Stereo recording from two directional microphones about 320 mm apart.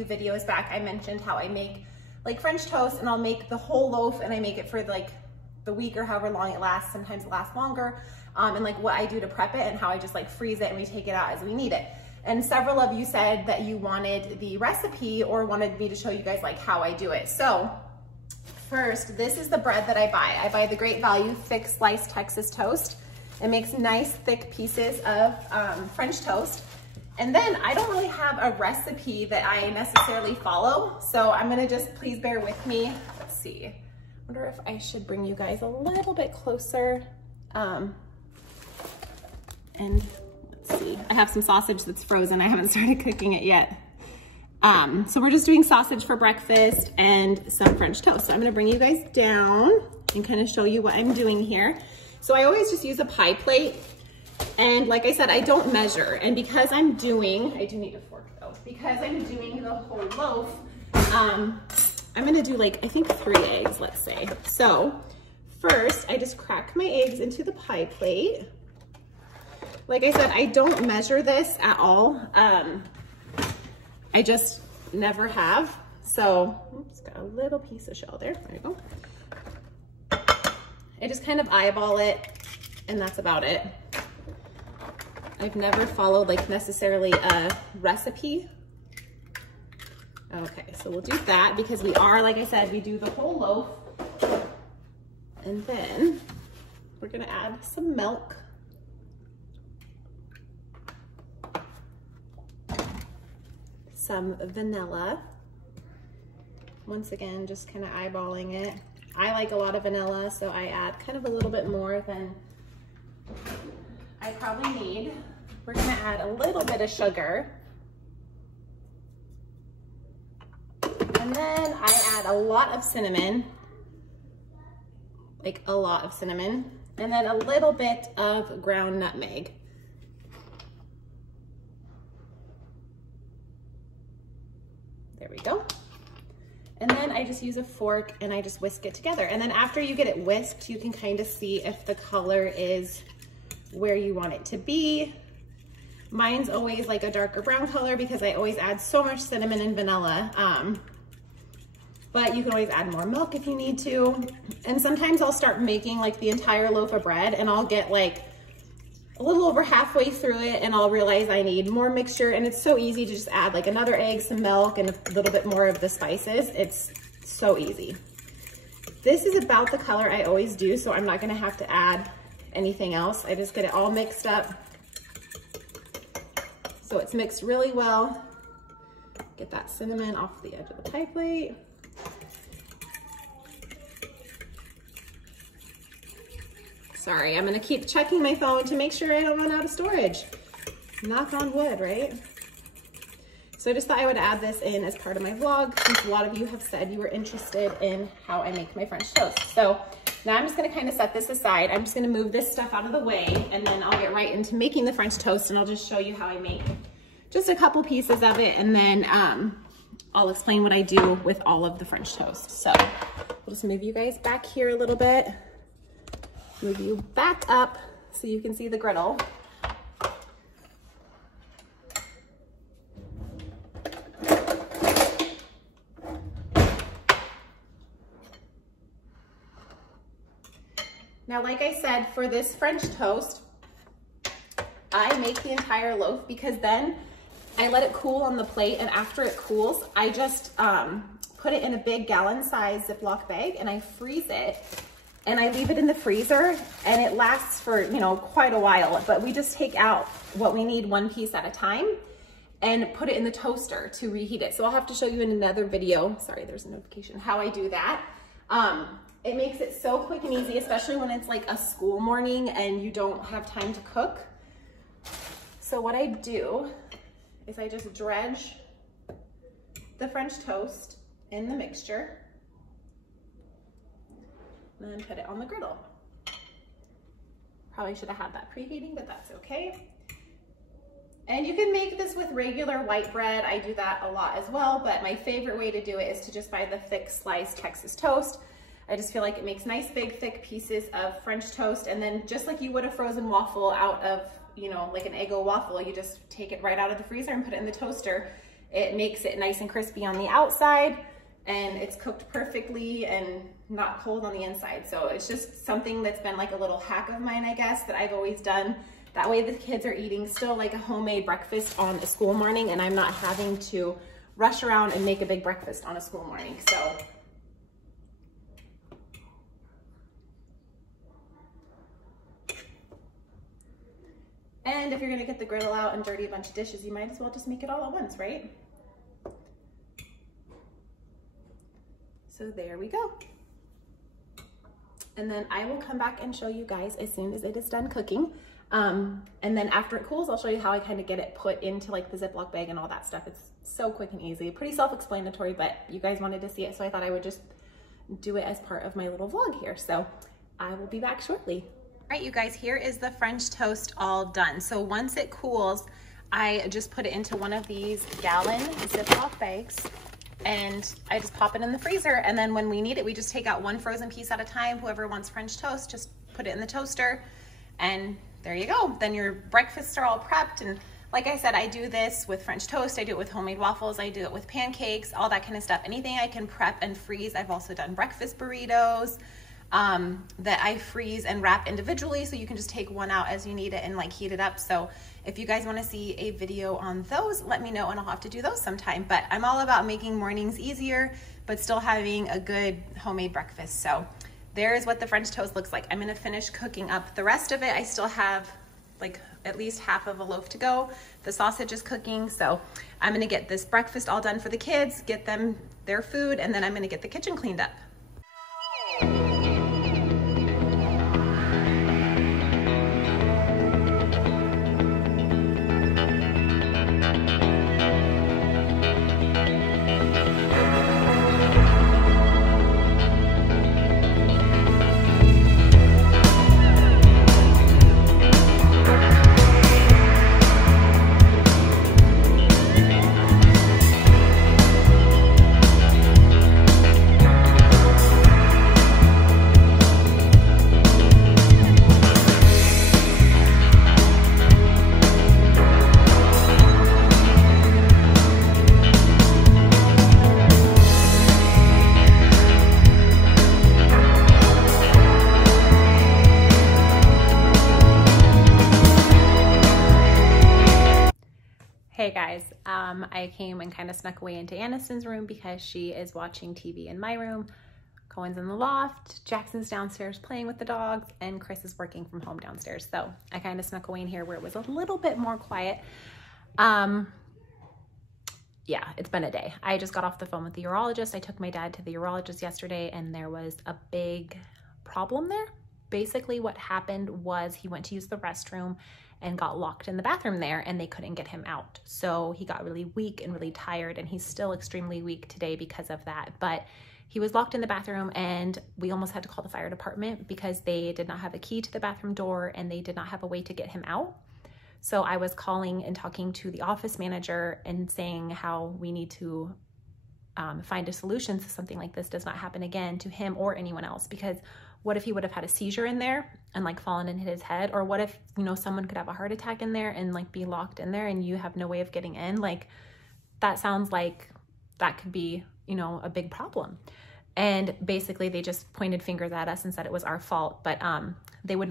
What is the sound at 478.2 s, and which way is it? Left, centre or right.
Speech, centre.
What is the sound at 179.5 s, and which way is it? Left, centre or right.
Speech, centre.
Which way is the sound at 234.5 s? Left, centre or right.
Centre.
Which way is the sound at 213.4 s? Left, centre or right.
Centre.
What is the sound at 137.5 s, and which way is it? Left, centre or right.
Speech, centre.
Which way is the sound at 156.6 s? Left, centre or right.
Left.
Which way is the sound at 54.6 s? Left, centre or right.
Left.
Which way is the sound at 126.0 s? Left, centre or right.
Centre.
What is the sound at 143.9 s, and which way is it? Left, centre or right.
A woman's voice, left.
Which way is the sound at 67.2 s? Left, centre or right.
Centre.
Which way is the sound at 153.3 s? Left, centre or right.
Centre.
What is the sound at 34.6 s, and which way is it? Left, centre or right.
Clink, centre.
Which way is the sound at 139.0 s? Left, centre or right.
Left.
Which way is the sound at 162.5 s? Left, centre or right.
Centre.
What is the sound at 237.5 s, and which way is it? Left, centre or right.
A woman's voice, centre.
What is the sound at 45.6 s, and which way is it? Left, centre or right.
Clink, centre.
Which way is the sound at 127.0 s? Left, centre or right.
Centre.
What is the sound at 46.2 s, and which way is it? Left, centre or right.
A woman's voice, left.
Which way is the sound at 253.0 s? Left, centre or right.
Centre.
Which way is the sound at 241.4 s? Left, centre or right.
Centre.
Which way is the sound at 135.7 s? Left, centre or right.
Centre.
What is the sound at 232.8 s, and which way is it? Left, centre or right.
A woman's voice, centre.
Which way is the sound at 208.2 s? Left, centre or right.
Left.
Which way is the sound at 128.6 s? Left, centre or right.
Left.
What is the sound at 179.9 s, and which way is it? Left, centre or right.
Speech, left.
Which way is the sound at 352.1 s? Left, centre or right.
Centre.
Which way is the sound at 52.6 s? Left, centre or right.
Centre.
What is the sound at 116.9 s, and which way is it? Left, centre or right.
Speech, centre.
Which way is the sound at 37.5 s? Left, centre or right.
Centre.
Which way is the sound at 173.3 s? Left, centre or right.
Left.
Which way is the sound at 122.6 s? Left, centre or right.
Centre.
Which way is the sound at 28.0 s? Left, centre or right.
Centre.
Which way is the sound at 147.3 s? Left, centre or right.
Left.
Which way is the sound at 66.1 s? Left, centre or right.
Centre.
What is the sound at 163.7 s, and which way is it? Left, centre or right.
Speech, left.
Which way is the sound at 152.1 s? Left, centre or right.
Left.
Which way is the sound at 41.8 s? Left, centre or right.
Left.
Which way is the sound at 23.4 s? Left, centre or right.
Centre.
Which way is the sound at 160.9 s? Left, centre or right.
Centre.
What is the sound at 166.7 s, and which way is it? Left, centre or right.
Speech, left.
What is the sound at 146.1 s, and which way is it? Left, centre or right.
A woman's voice, centre.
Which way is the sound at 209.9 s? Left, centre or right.
Left.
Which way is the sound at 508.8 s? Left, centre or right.
Centre.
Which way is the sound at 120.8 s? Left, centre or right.
Centre.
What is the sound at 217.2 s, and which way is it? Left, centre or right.
A woman's voice, centre.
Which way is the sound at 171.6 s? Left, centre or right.
Right.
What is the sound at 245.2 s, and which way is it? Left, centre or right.
A woman's voice, centre.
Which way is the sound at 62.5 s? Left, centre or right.
Left.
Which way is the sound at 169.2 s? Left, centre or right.
Left.